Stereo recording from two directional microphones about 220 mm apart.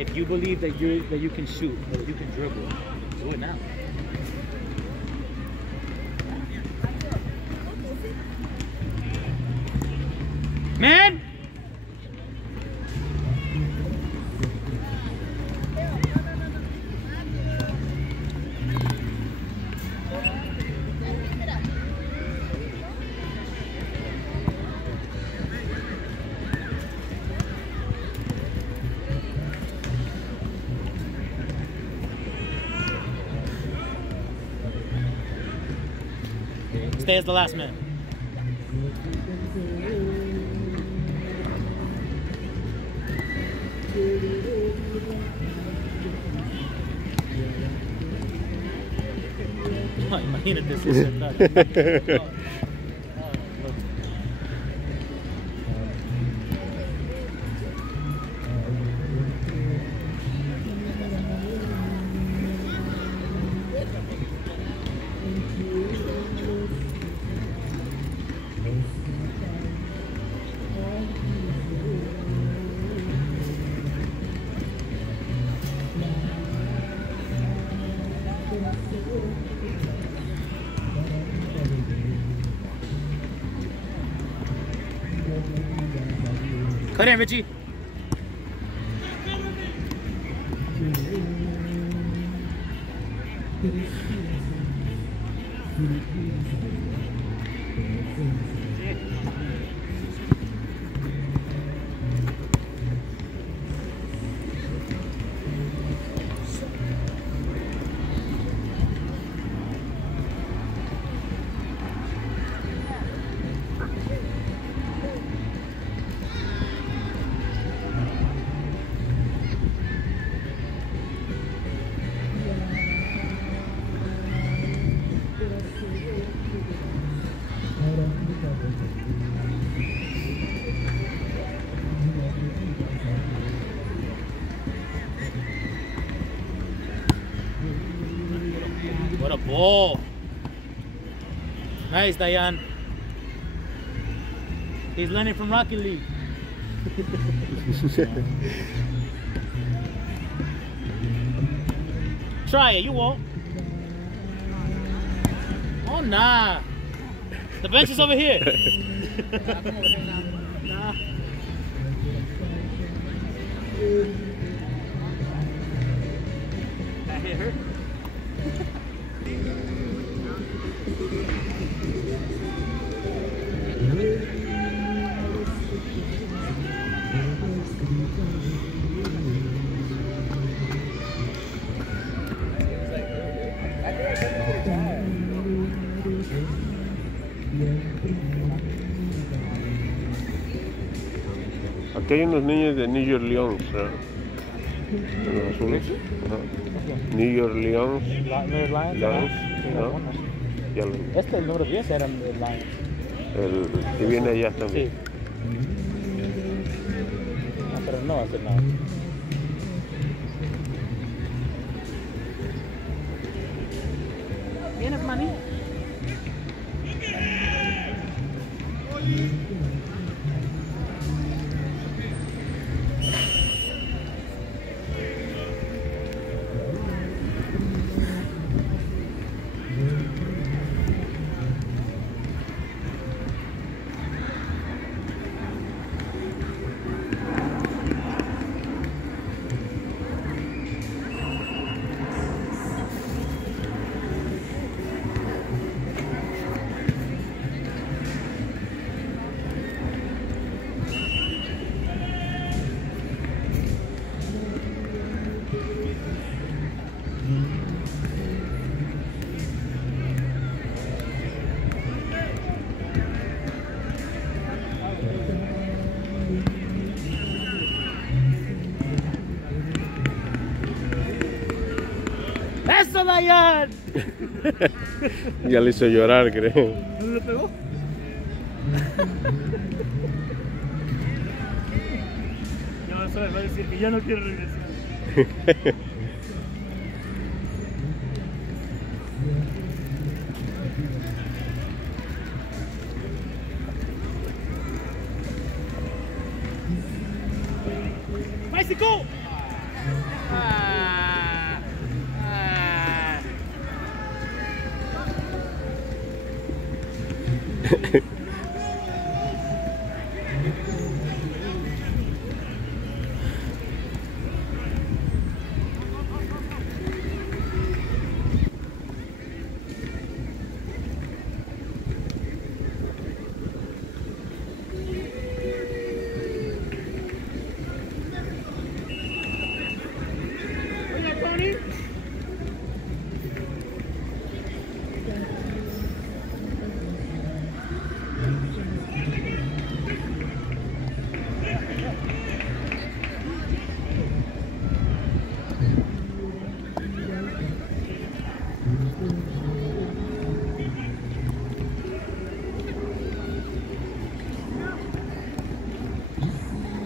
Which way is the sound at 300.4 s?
20° left (ahead or behind).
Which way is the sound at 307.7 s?
5° right (ahead or behind).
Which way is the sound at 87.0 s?
55° right (ahead or behind).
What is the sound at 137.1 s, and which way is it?
Basketball bounce, 10° right (ahead or behind).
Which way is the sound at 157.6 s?
35° right (ahead or behind).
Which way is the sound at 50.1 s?
20° right (ahead or behind).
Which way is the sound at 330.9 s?
50° left (ahead or behind).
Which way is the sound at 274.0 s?
5° right (ahead or behind).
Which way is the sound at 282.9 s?
40° left (ahead or behind).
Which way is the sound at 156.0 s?
20° right (ahead or behind).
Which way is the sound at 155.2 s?
15° right (ahead or behind).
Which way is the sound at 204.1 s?
Centre (ahead or behind).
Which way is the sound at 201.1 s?
30° left (ahead or behind).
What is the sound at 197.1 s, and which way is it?
Speech, 5° right (ahead or behind).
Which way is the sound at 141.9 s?
20° right (ahead or behind).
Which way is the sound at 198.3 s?
30° left (ahead or behind).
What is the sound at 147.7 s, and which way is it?
Speech, 25° right (ahead or behind).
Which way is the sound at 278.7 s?
45° left (ahead or behind).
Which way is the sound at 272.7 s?
20° left (ahead or behind).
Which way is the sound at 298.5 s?
30° left (ahead or behind).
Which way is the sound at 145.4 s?
25° right (ahead or behind).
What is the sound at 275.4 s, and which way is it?
Speech, centre (ahead or behind).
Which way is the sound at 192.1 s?
Centre (ahead or behind).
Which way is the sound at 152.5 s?
30° right (ahead or behind).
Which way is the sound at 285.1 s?
Centre (ahead or behind).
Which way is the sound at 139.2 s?
25° right (ahead or behind).